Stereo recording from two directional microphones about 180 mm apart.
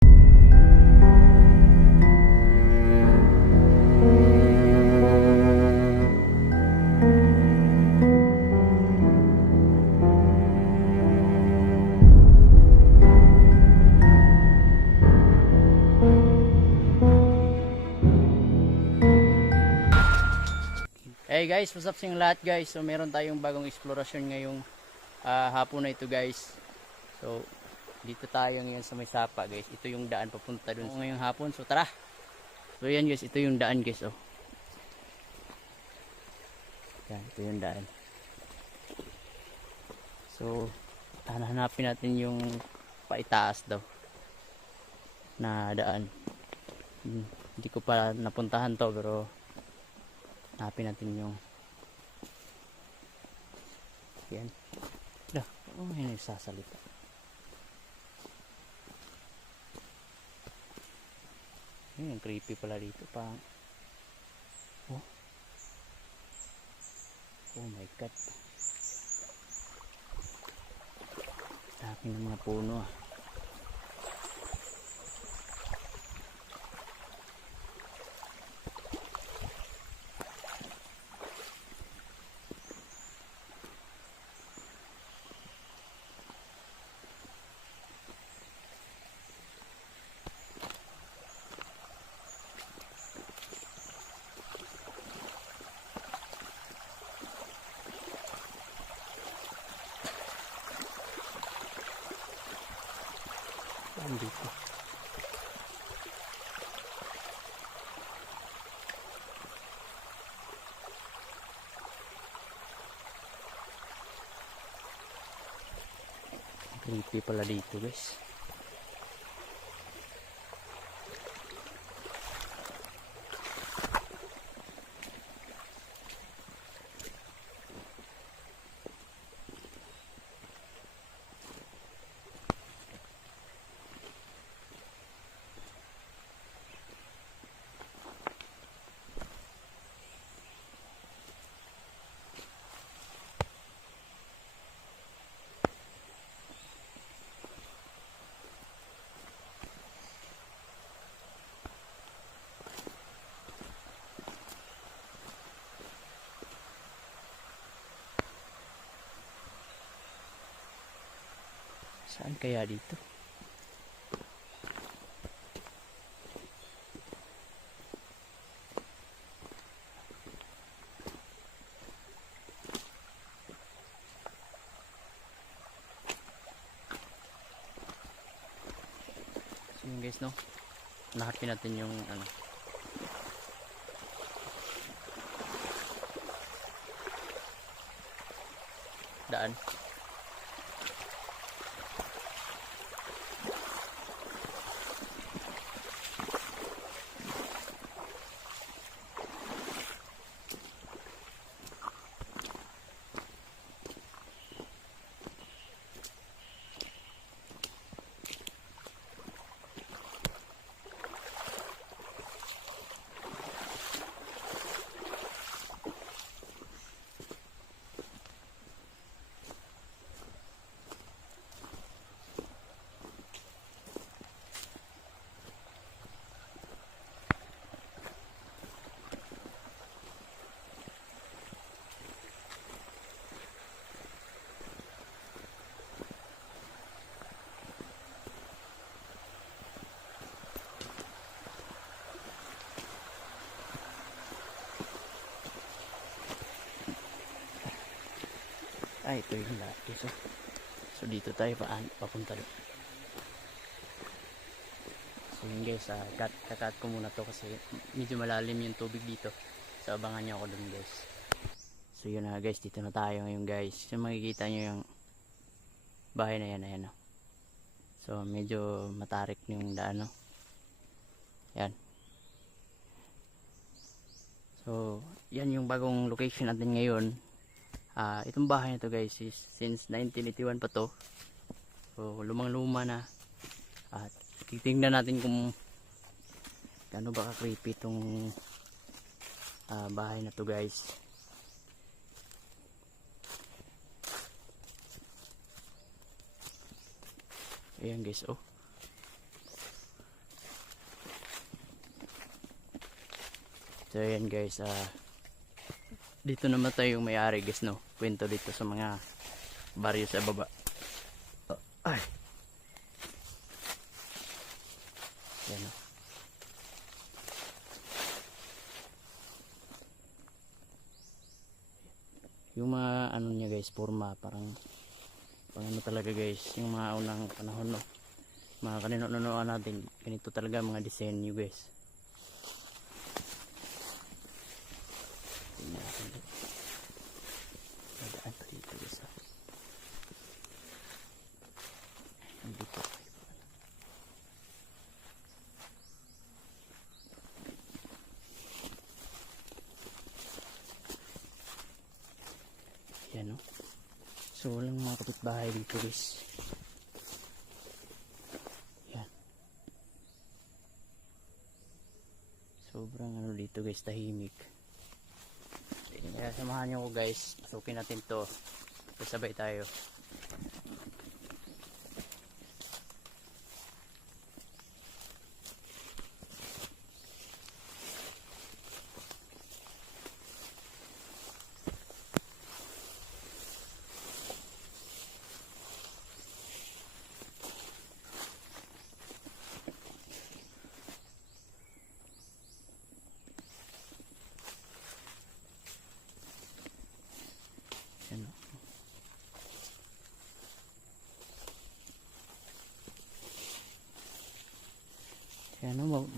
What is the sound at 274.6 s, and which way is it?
Speech, 5° left (ahead or behind).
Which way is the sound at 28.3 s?
20° left (ahead or behind).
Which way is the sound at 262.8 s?
5° right (ahead or behind).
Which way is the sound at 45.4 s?
15° left (ahead or behind).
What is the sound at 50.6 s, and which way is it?
Speech, 5° right (ahead or behind).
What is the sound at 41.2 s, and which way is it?
Speech, 10° left (ahead or behind).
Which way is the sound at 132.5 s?
20° left (ahead or behind).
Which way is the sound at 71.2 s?
15° right (ahead or behind).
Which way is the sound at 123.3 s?
20° left (ahead or behind).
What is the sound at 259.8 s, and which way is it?
Speech, centre (ahead or behind).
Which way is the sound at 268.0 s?
5° right (ahead or behind).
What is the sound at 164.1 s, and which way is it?
Walk, 25° right (ahead or behind).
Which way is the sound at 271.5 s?
5° right (ahead or behind).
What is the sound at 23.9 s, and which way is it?
Speech, centre (ahead or behind).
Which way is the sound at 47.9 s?
15° left (ahead or behind).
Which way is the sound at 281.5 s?
15° right (ahead or behind).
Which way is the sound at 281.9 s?
5° left (ahead or behind).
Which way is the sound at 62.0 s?
Centre (ahead or behind).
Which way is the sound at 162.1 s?
Centre (ahead or behind).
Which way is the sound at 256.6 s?
Centre (ahead or behind).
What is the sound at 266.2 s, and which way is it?
Speech, 10° right (ahead or behind).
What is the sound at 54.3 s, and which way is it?
Speech, 15° right (ahead or behind).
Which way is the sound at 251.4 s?
Centre (ahead or behind).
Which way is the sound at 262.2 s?
5° right (ahead or behind).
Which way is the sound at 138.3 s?
25° right (ahead or behind).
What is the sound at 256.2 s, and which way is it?
Speech, 15° left (ahead or behind).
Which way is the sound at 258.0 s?
Centre (ahead or behind).